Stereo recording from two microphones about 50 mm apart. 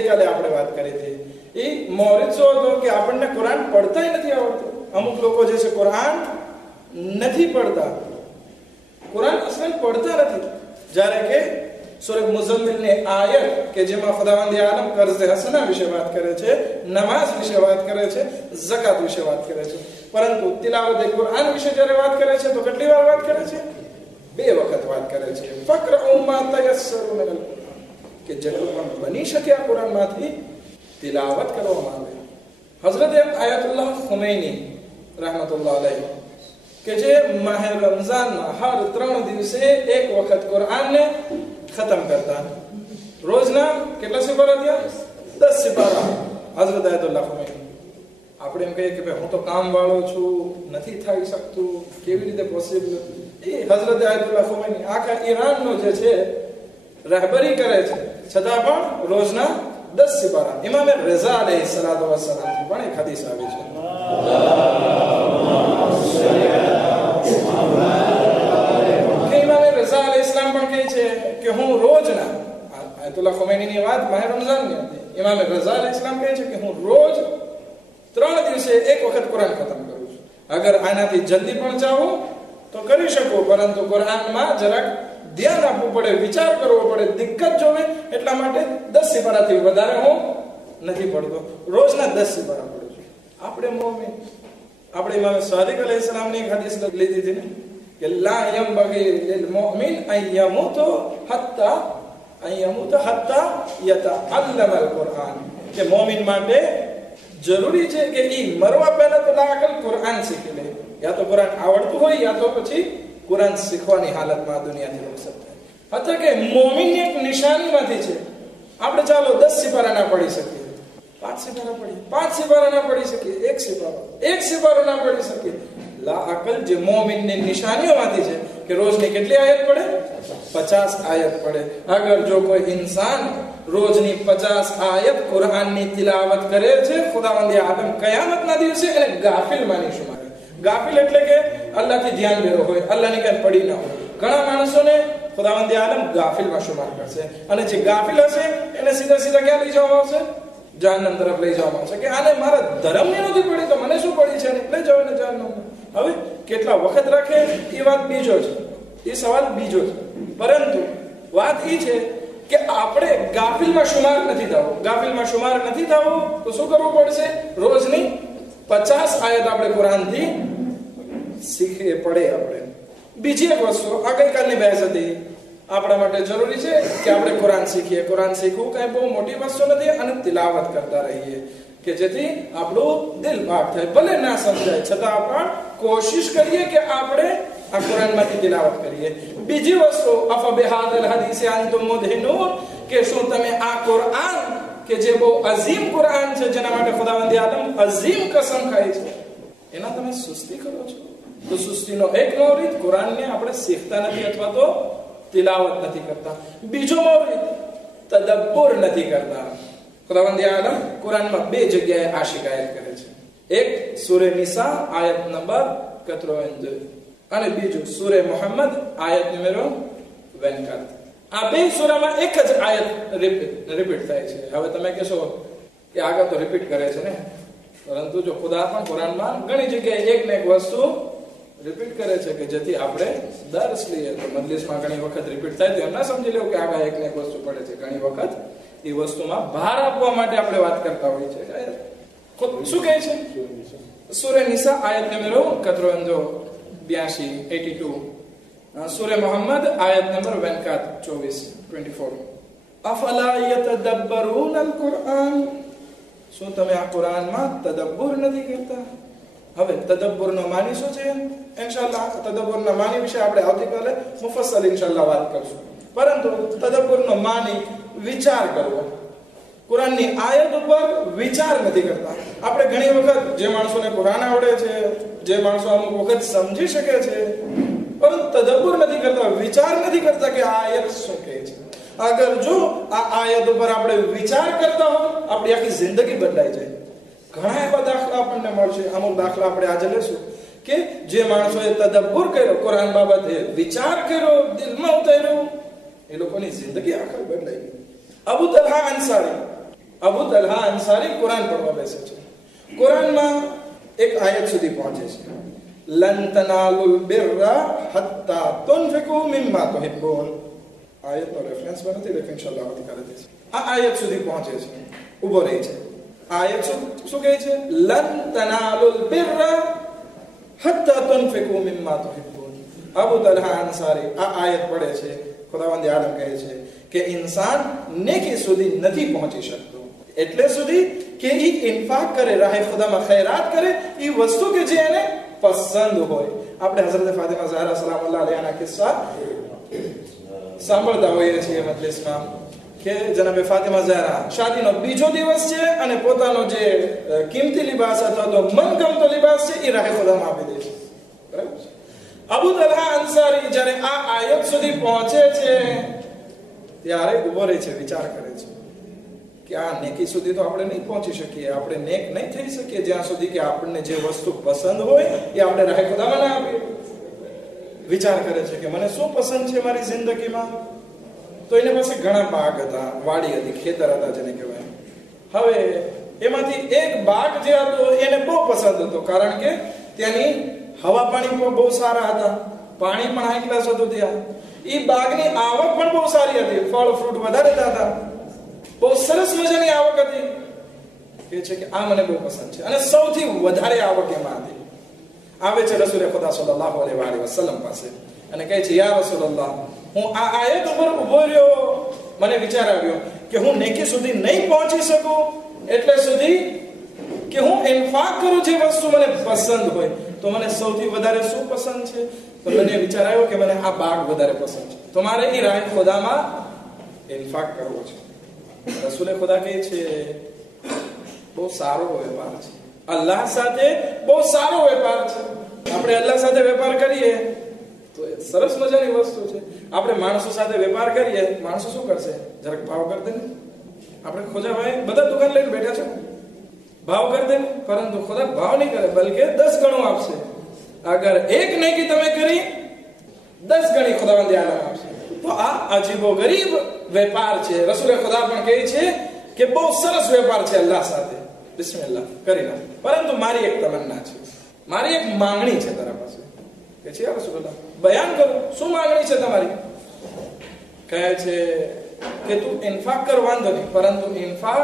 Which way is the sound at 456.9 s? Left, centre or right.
Centre.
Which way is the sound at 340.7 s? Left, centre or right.
Centre.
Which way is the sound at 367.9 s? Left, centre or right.
Centre.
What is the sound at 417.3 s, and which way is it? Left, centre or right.
A man's voice, centre.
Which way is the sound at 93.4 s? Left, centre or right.
Centre.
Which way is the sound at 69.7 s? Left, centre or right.
Centre.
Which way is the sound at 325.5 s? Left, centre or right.
Centre.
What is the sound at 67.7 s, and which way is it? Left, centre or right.
Chant, centre.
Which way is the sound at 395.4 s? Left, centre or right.
Centre.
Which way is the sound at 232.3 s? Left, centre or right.
Centre.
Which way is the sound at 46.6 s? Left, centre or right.
Centre.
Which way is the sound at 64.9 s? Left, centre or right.
Centre.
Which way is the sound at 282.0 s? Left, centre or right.
Centre.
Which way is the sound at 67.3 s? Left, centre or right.
Centre.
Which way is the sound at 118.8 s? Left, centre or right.
Centre.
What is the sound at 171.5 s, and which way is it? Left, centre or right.
A man's voice, centre.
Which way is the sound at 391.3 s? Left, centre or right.
Centre.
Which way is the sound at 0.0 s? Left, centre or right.
Centre.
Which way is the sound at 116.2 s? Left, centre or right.
Centre.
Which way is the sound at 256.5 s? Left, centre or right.
Centre.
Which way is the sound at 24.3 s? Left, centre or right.
Centre.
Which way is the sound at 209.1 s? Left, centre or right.
Centre.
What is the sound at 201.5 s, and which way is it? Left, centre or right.
A man's voice, centre.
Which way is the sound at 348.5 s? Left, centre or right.
Centre.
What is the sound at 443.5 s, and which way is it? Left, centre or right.
A man's voice, centre.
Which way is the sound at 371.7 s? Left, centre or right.
Centre.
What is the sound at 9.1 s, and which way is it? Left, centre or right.
A man's voice, centre.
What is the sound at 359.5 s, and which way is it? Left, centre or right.
A man's voice, centre.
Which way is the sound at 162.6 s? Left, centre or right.
Centre.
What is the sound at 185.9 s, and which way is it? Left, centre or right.
A man's voice, centre.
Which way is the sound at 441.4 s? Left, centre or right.
Centre.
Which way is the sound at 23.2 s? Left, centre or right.
Centre.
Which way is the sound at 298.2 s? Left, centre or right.
Centre.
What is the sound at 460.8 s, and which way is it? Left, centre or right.
A man's voice, centre.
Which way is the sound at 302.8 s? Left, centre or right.
Centre.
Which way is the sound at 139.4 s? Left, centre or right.
Centre.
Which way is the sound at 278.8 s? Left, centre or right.
Centre.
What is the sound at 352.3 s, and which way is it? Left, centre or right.
A man's voice, centre.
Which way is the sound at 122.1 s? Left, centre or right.
Centre.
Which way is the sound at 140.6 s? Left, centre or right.
Centre.